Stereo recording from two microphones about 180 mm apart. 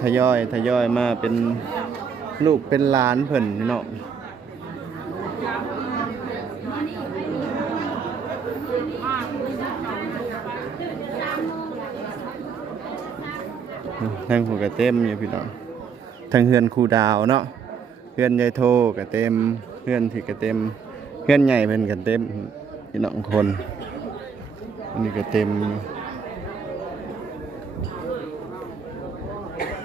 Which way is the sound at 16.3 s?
20° right (ahead or behind).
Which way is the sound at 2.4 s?
20° right (ahead or behind).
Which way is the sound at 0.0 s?
10° right (ahead or behind).